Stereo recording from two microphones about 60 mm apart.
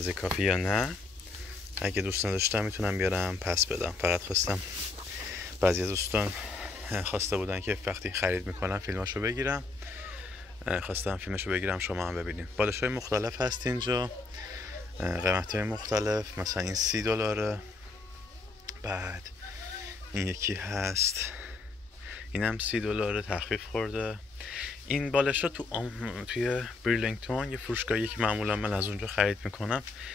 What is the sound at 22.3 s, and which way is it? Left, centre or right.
Speech, right.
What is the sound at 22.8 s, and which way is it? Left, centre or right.
Speech, centre.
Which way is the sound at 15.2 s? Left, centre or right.
Right.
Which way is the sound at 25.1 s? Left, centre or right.
Right.